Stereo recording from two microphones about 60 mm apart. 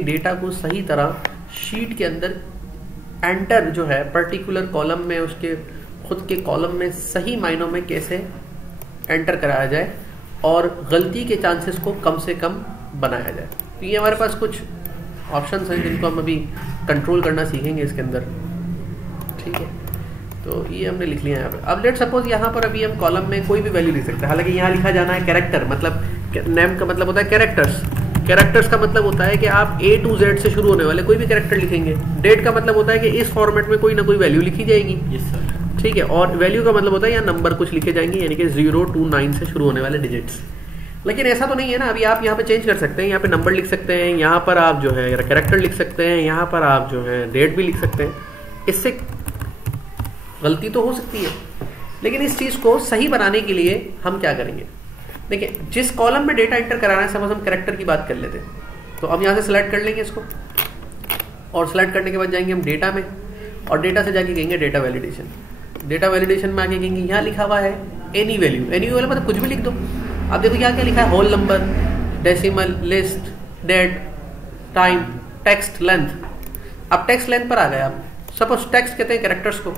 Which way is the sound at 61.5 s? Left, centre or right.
Centre.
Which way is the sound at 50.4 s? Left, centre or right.
Centre.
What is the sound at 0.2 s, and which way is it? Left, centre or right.
A man's voice, centre.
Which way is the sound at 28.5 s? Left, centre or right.
Centre.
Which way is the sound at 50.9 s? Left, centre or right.
Centre.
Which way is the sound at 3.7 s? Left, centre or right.
Centre.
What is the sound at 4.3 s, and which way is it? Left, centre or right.
Speech, centre.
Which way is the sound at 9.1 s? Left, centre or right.
Centre.